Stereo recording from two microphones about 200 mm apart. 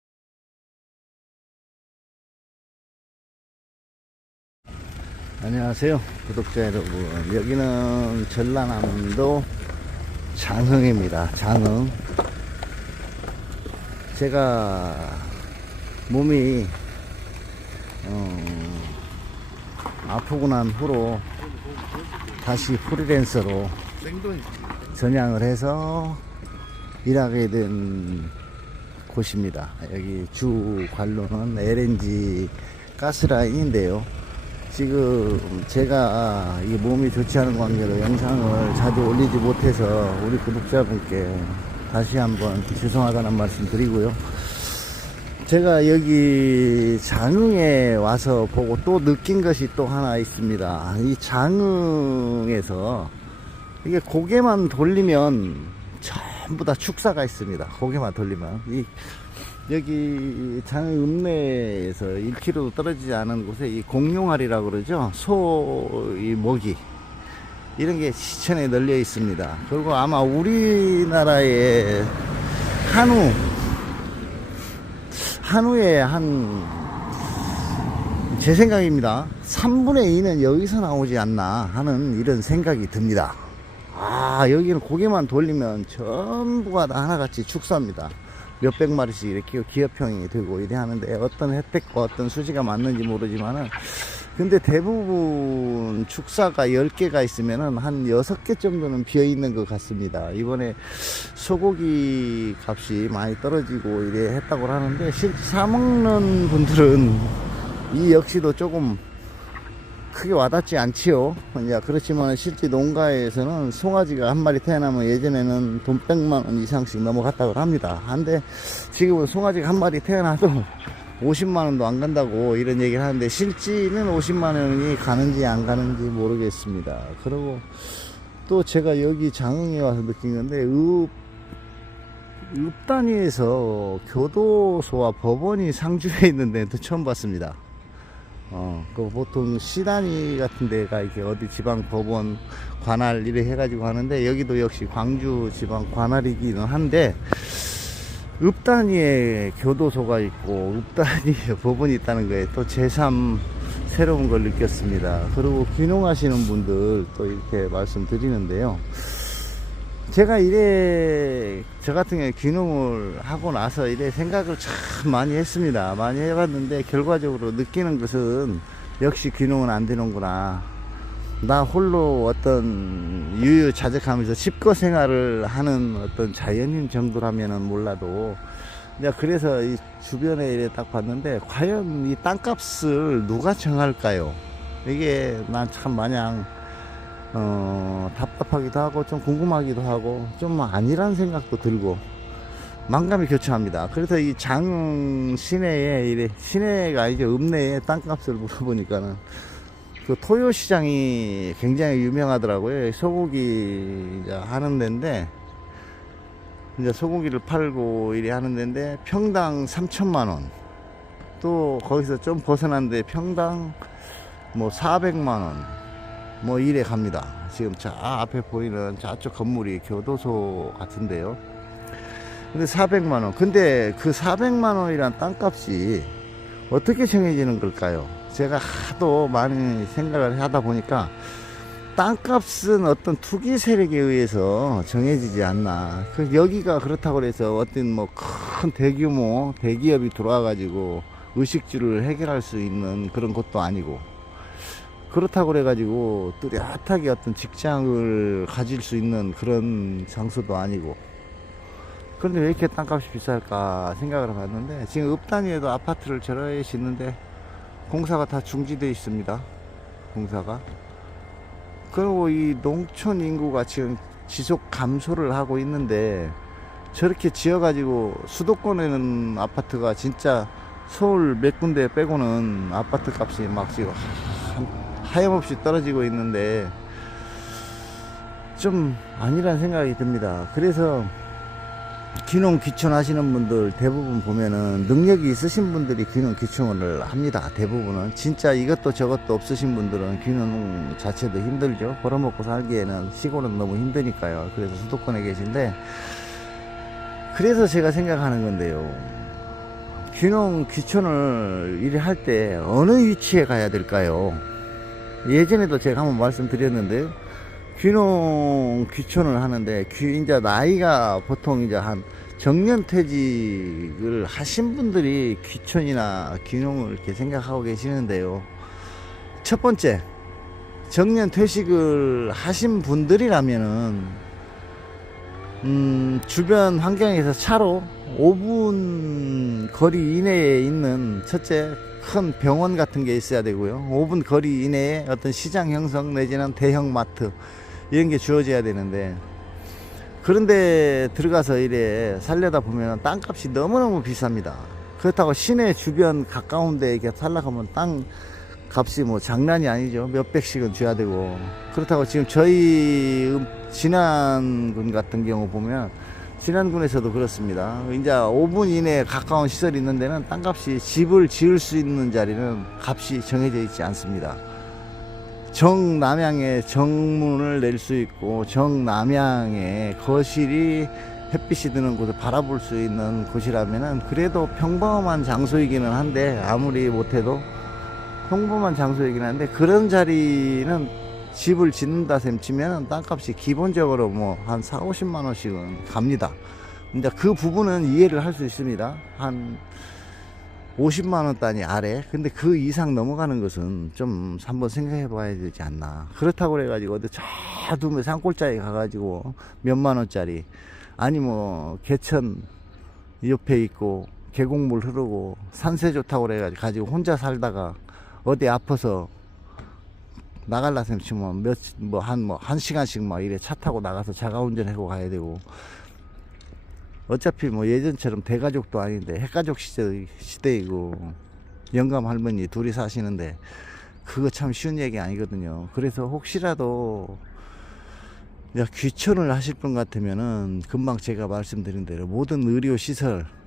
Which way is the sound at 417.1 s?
5° left (ahead or behind).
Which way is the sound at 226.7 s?
10° right (ahead or behind).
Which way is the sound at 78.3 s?
5° right (ahead or behind).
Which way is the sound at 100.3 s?
5° right (ahead or behind).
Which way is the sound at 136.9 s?
Centre (ahead or behind).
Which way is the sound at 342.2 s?
5° right (ahead or behind).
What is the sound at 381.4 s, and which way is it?
Mantra, 5° right (ahead or behind).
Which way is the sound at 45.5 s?
25° right (ahead or behind).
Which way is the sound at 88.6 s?
5° right (ahead or behind).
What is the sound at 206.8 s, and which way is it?
Speech, centre (ahead or behind).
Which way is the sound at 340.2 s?
5° right (ahead or behind).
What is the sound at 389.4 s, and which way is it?
Music, 5° right (ahead or behind).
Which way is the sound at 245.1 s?
5° right (ahead or behind).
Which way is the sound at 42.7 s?
15° right (ahead or behind).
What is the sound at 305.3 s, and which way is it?
A man's voice, 5° right (ahead or behind).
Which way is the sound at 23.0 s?
10° right (ahead or behind).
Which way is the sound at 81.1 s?
Centre (ahead or behind).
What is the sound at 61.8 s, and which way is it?
Speech, 10° left (ahead or behind).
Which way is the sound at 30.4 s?
20° right (ahead or behind).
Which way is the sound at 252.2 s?
10° right (ahead or behind).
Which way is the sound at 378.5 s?
5° right (ahead or behind).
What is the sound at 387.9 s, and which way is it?
Speech, 5° right (ahead or behind).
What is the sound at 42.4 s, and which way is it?
Speech, 35° right (ahead or behind).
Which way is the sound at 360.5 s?
5° left (ahead or behind).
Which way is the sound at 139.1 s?
20° right (ahead or behind).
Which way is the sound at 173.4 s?
5° right (ahead or behind).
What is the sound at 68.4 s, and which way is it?
Speech, 5° right (ahead or behind).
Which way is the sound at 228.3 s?
Centre (ahead or behind).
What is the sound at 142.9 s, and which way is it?
A man's voice, centre (ahead or behind).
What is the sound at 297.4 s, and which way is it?
A man's voice, 5° right (ahead or behind).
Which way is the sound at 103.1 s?
15° right (ahead or behind).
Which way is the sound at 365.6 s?
Centre (ahead or behind).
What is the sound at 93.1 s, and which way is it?
Speech, 5° right (ahead or behind).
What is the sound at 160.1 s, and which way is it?
Speech, 15° right (ahead or behind).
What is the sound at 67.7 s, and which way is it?
Speech, centre (ahead or behind).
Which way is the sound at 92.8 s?
5° left (ahead or behind).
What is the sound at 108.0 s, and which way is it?
Speech, 20° right (ahead or behind).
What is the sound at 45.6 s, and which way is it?
Speech, 20° right (ahead or behind).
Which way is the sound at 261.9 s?
Centre (ahead or behind).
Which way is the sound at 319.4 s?
Centre (ahead or behind).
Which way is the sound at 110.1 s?
15° right (ahead or behind).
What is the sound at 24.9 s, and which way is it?
Speech, 10° right (ahead or behind).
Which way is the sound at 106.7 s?
Centre (ahead or behind).